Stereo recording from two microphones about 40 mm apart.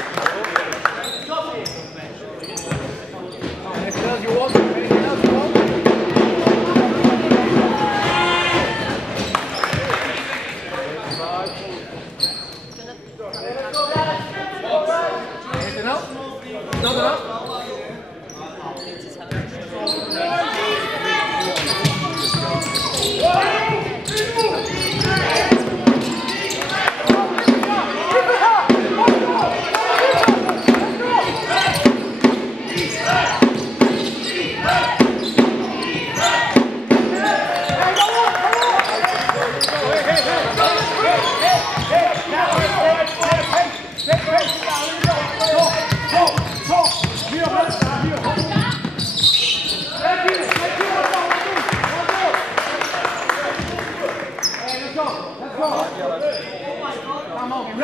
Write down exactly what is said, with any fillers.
Let's go. Let's go. Come on.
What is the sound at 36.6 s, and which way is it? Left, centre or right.
Basketball bounce, left.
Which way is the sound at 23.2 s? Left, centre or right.
Centre.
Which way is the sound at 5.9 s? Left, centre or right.
Left.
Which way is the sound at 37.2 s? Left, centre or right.
Centre.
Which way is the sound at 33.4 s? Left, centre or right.
Left.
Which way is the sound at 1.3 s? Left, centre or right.
Right.